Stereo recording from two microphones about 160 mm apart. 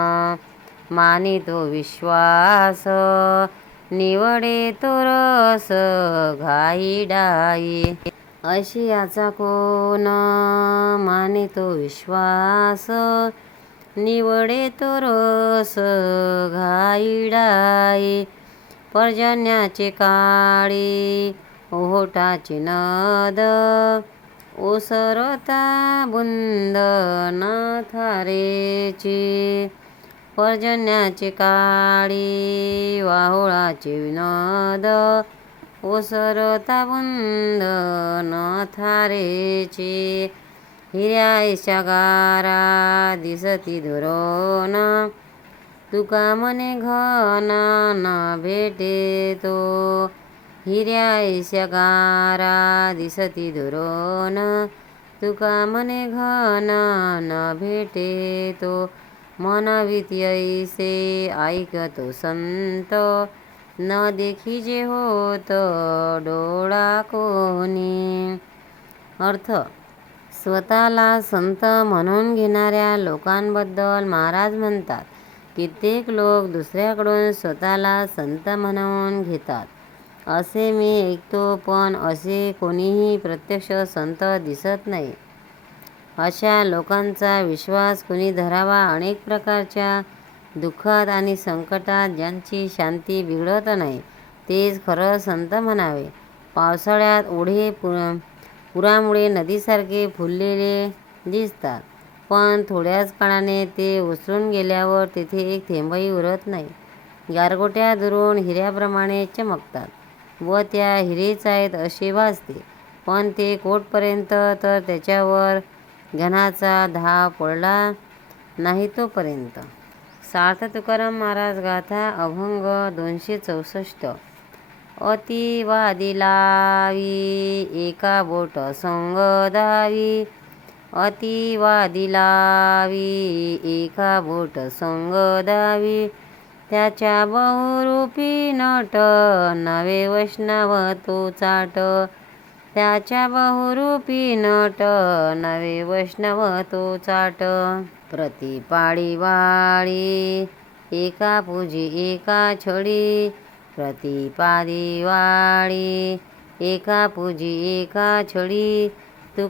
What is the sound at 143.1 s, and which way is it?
Mantra, 20° left (ahead or behind).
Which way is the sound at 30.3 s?
30° left (ahead or behind).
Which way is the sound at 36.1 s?
30° left (ahead or behind).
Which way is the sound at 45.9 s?
25° left (ahead or behind).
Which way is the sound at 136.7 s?
20° left (ahead or behind).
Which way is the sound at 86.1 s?
35° left (ahead or behind).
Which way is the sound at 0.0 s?
25° left (ahead or behind).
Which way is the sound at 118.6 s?
30° left (ahead or behind).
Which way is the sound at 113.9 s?
30° left (ahead or behind).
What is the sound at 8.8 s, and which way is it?
Mantra, 35° left (ahead or behind).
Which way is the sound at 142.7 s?
20° left (ahead or behind).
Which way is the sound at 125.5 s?
15° left (ahead or behind).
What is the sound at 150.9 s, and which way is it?
Mantra, 20° left (ahead or behind).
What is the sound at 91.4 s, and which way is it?
Speech, 35° left (ahead or behind).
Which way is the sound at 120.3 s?
15° left (ahead or behind).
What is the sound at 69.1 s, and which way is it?
A woman's voice, 30° left (ahead or behind).